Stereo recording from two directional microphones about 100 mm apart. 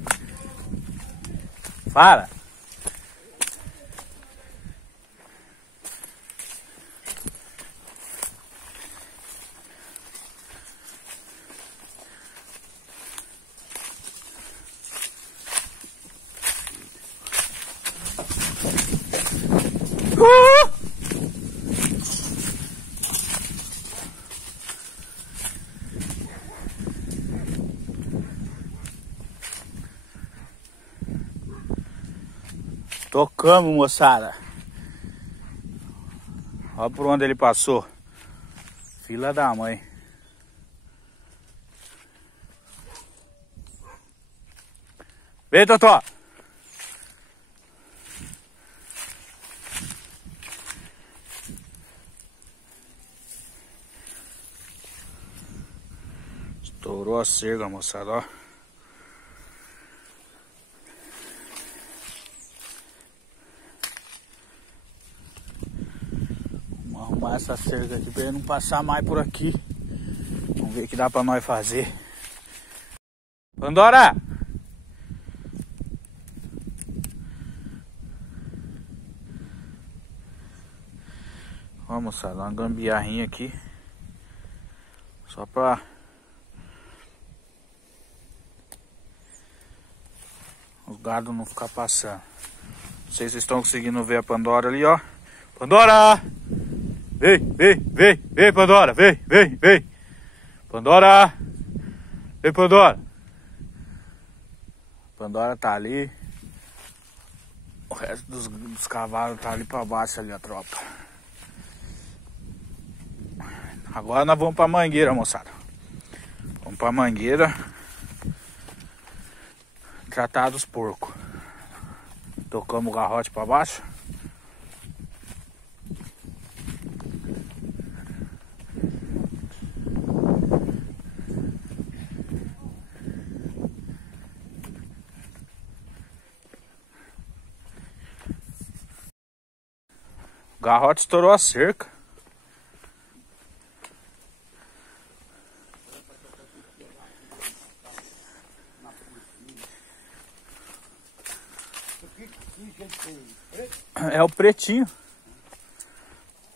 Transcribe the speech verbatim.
Fala. Uh! Tocamos, moçada. Olha por onde ele passou. Filha da mãe. Vem, Totó. Estourou a cerca, moçada, ó. Vamos arrumar essa cerca aqui pra ele não passar mais por aqui. Vamos ver o que dá pra nós fazer. Pandora! Ó, moçada, uma gambiarrinha aqui. Só pra... o gado não ficar passando. Não sei se vocês estão conseguindo ver a Pandora ali, ó. Pandora! Vem, vem, vem, vem, Pandora, vem, vem, vem. Pandora! Vem, Pandora. Pandora tá ali. O resto dos, dos cavalos tá ali pra baixo ali, a tropa. Agora nós vamos pra mangueira, moçada. Vamos pra mangueira tratar dos porcos. Tocamos o garrote pra baixo. O garrote estourou a cerca. É o pretinho.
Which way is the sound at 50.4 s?
15° right (ahead or behind).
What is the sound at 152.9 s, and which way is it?
Snake, centre (ahead or behind).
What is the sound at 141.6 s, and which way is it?
Speech, 15° left (ahead or behind).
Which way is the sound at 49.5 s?
Centre (ahead or behind).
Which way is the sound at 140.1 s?
5° left (ahead or behind).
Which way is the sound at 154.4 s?
35° left (ahead or behind).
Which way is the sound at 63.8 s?
40° left (ahead or behind).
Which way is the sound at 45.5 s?
20° left (ahead or behind).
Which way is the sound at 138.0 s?
Centre (ahead or behind).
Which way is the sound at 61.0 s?
Centre (ahead or behind).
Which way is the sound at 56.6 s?
10° right (ahead or behind).